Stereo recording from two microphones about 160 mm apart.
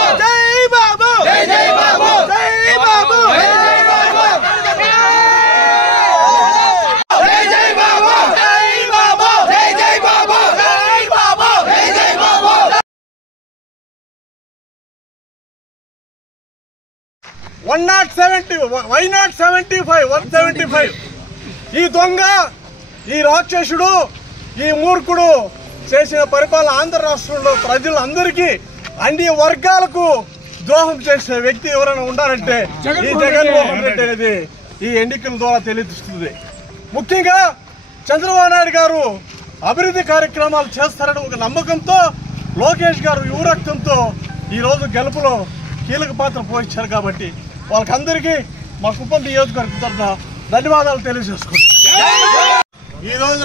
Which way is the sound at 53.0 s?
20° left (ahead or behind).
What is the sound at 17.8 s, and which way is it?
A man's voice, 10° left (ahead or behind).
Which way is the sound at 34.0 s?
15° left (ahead or behind).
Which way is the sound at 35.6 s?
10° left (ahead or behind).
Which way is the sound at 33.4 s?
5° right (ahead or behind).